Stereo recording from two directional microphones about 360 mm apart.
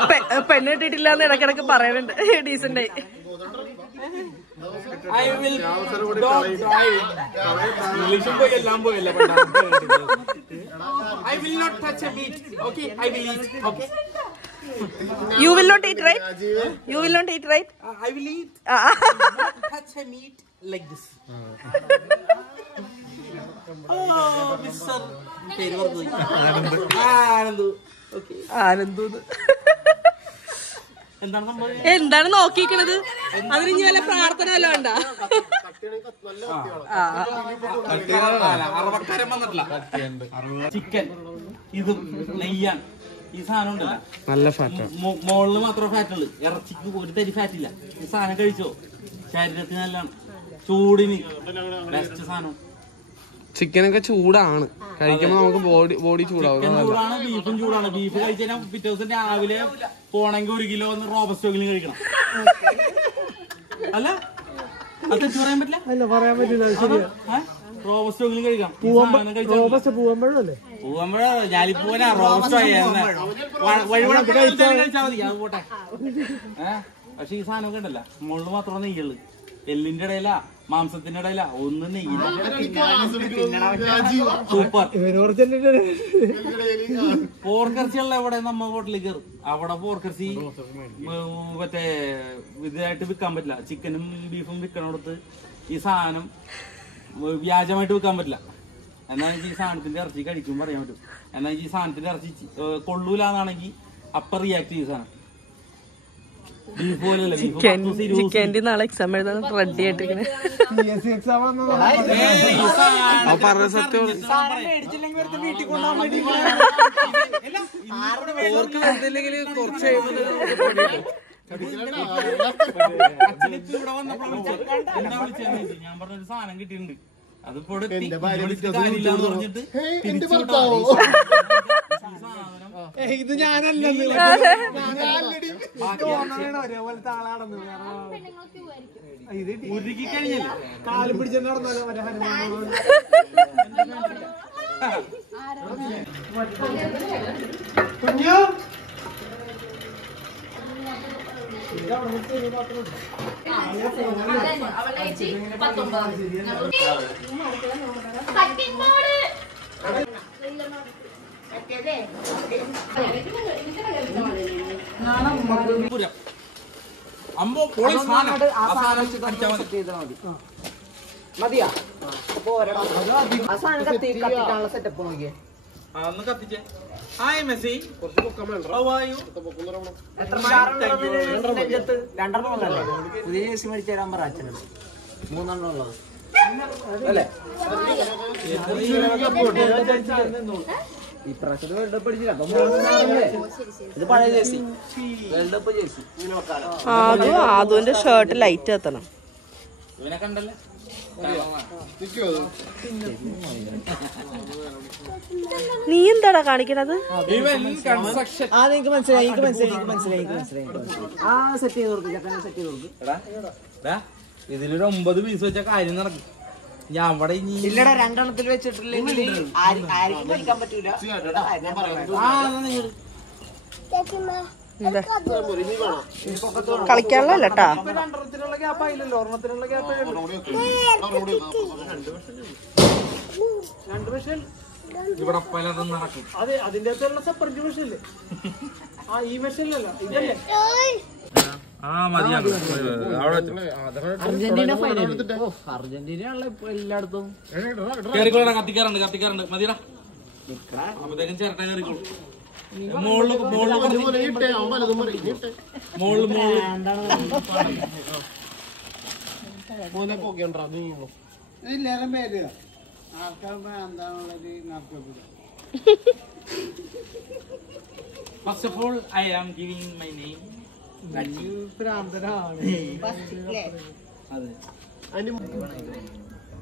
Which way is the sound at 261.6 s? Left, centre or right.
Centre.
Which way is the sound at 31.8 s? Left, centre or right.
Centre.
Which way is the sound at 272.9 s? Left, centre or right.
Centre.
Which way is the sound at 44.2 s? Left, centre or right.
Left.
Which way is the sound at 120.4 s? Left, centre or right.
Centre.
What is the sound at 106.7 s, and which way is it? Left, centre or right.
Speech, centre.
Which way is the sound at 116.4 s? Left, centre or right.
Centre.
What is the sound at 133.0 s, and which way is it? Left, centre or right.
Speech, centre.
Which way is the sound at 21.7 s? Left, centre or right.
Centre.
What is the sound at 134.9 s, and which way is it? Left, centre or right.
A man's voice, left.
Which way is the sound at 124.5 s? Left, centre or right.
Left.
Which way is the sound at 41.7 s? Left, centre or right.
Centre.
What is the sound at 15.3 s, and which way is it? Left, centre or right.
Speech, centre.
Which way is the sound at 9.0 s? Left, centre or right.
Centre.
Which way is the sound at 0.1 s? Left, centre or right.
Centre.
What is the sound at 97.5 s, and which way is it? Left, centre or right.
Speech, centre.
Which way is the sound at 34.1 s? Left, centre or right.
Centre.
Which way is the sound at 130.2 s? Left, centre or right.
Centre.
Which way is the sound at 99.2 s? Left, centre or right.
Centre.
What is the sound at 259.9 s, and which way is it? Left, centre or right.
Speech, centre.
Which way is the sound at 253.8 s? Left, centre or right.
Centre.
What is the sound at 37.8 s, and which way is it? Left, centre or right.
A man's voice, centre.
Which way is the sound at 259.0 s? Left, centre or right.
Centre.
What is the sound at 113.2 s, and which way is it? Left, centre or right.
A man's voice, left.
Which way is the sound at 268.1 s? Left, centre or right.
Centre.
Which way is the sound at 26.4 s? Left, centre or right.
Left.